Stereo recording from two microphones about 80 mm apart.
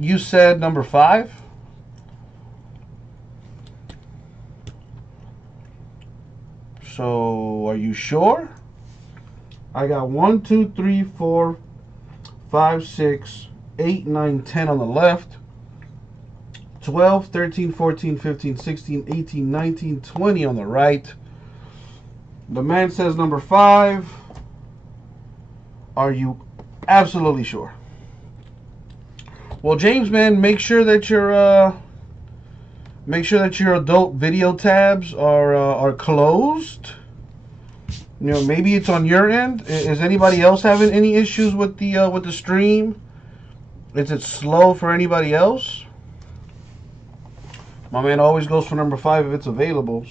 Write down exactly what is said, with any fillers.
You said number five? So, are you sure? I got one, two, three, four, five, six, eight, nine, ten on the left. twelve, thirteen, fourteen, fifteen, sixteen, eighteen, nineteen, twenty on the right. The man says number five. Are you absolutely sure? Well, James, man, make sure that your uh, make sure that your adult video tabs are uh, are closed. You know, maybe it's on your end. Is anybody else having any issues with the uh, with the stream? Is it slow for anybody else? My man always goes for number five if it's available.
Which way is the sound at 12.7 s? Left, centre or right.
Centre.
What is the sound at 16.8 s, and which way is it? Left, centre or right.
Speech, centre.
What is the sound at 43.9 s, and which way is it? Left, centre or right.
Speech, centre.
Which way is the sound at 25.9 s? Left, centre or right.
Centre.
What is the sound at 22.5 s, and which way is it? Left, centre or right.
Speech, centre.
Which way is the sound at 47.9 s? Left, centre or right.
Centre.